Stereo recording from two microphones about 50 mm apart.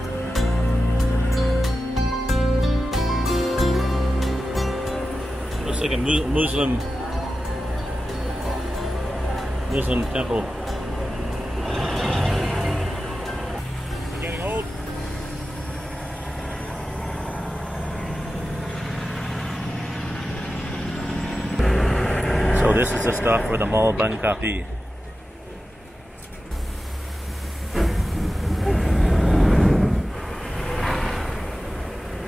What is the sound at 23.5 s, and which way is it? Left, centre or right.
Speech, right.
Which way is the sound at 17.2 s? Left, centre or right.
Left.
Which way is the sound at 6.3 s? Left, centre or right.
Right.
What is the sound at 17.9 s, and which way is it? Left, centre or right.
Vehicle, centre.